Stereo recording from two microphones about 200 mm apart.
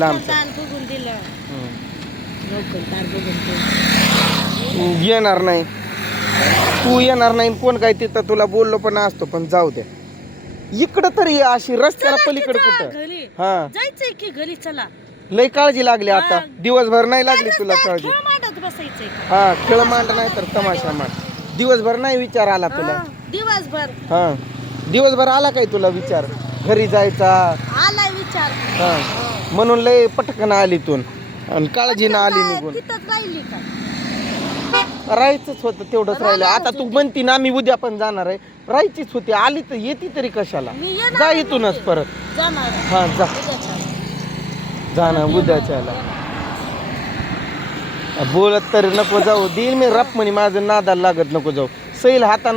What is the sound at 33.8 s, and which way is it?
Vehicle, 60° left (ahead or behind).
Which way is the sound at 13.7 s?
50° left (ahead or behind).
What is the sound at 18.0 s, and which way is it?
Speech, 35° left (ahead or behind).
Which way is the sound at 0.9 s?
35° left (ahead or behind).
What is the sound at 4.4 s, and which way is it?
Vehicle, 25° right (ahead or behind).